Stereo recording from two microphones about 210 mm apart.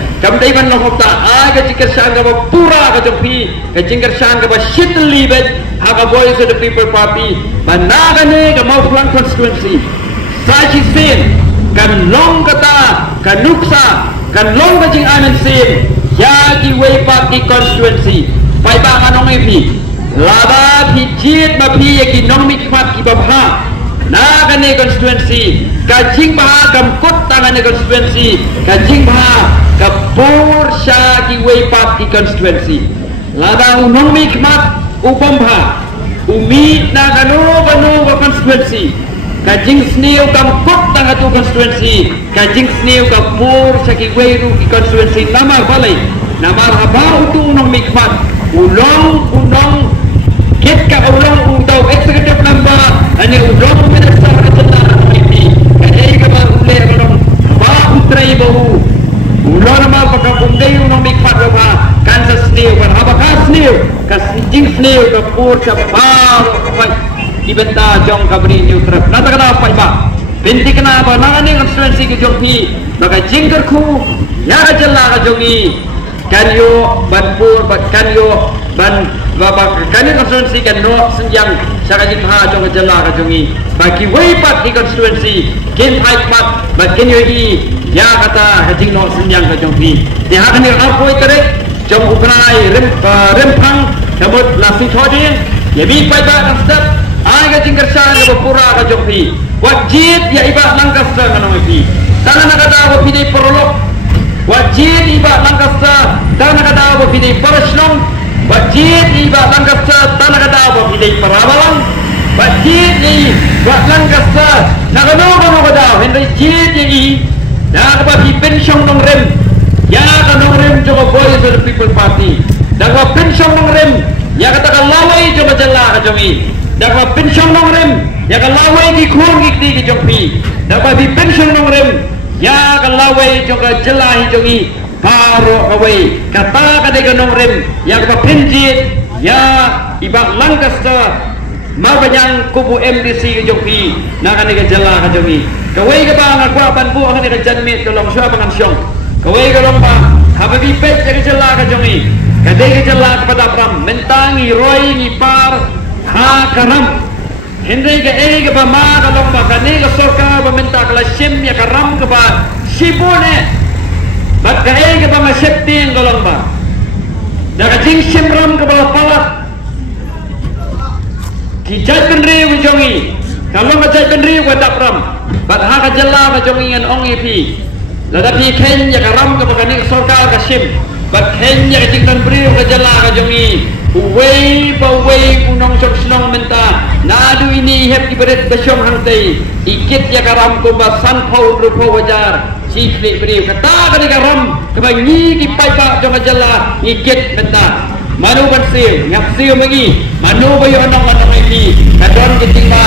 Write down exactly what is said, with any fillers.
cầm đây văn lòng ta ai cái chicken sang cái pura cái trong phi cái chicken sang cái shitly bed have a voice of the people party mà na cái này cái Mao Klang constituency sai chi sin cái long cái ta cái nuksa cái long cái ching amen sin ya chi way party constituency phải ba cái nông phi là ba phi chết mà phi cái nông mi phát cái bắp ha na cái này constituency cái ching ba cầm cốt ta cái này constituency cái ching ba cái Porsche cái way party constituency là ba nông mi phát upam ha umit na gano gano ka constituency kajing snew kam kot tanga tu constituency kajing snew ka pur sa kiweru ki constituency nama balay nama habaw tu nong mikmat ulong ulong get ka ulong utaw executive number ani ulong minister ka tata ini kajay ka ba ule ulong ba utray bahu ulong nama pagkakunday nong mikmat ba Kansas snew kan habaka snew kasing snew ka pur sa pao pai ibenta jong kabri new trap nata kana pai ba binti kana ba nangani constituency ki jong phi baka jingkar khu ya ka jalla ka jongi kanyo banpur bat kanyo ban baba kanyo constituency kan no senjang saka jing ha jong ka jalla ka jongi baki way pat ki constituency kin pai pat ba kanyo hi ya kata ka jing no senjang ka jong phi ya kan ni apoi kare trong Ukraine rem rem phang kamut nasi thodi ya bi pai ba nak step ai ga jingkar sang ga pura ga jongpi wajib ya iba langkas sa ngano pi tanah na kada bo pidai prolog wajib iba langkas sa tanah kada bo pidai parashnong wajib iba langkas sa tanah kada bo pidai parabalang wajib iba langkas sa nagano ko kada henry jid yi da ba pi pension nong rem ya kanong rem juga voice of the people party daga pension nong rem ya kata kalawai juga jalla kajongi daga pension nong rem ya kalawai ki khur ki ki jongpi daga bi pension nong rem ya kalawai juga jalla hi jongi paro kawai kata kade kanong rem ya ka penjit ya ibak langkasta mabanyang kubu M D C ki jongpi na kane ka jalla kajongi kawai ka ba ngakwa banbu kane ka janmit tolong sya pangan syong kawai ka lomba hababi pet jadi jalla ka jongi kadai ka jalla kepada pram mentangi roi ni par ha karam hendai ka e ka bama ka lomba kane ka sorka ba menta kala sim ya karam ka ba sibone bat ka e ka bama septing ka lomba daga jing simram ka bala palat ki jai penri ka jongi kalau ka jai penri ka dapram bat ha ka jalla ka jongi an ongi pi lada pi Kenya karam ka pagani sorka ka sim bat Kenya ka jingtan brio ka jala ka jongi uway pa uway unong sok snong menta nadu ini hep ibarat basyong hangtay ikit ya karam ko ba san pau rupo wajar sifli brio kata ka ni karam ka ba ni ki pai pa jong ka jala ikit menta manu ban siu ngap siu magi manu ba yo nong anong iki kadon ki tingma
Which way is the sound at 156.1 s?
40° right (ahead or behind).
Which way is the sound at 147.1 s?
40° right (ahead or behind).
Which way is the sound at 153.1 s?
40° right (ahead or behind).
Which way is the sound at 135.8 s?
40° right (ahead or behind).